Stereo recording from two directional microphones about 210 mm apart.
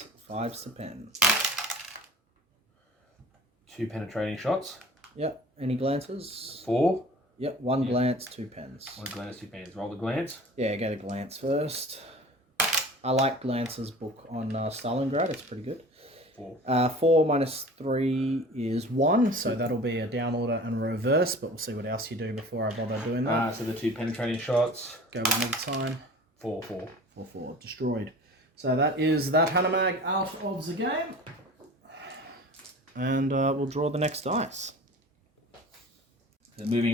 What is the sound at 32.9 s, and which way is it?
Speech, 40° right (ahead or behind).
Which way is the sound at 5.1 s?
30° right (ahead or behind).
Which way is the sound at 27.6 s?
50° right (ahead or behind).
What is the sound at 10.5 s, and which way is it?
Speech, 30° right (ahead or behind).